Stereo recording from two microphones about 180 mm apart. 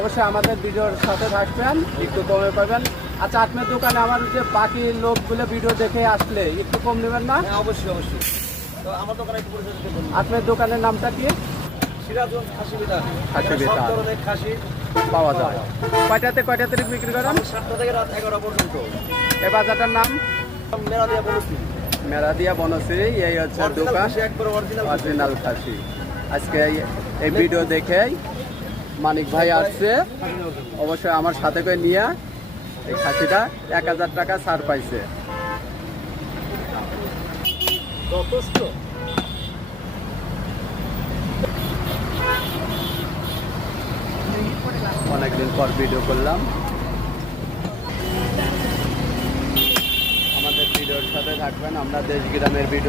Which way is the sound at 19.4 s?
10° right (ahead or behind).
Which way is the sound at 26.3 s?
15° right (ahead or behind).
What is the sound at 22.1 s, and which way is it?
Speech, 10° right (ahead or behind).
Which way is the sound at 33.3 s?
15° right (ahead or behind).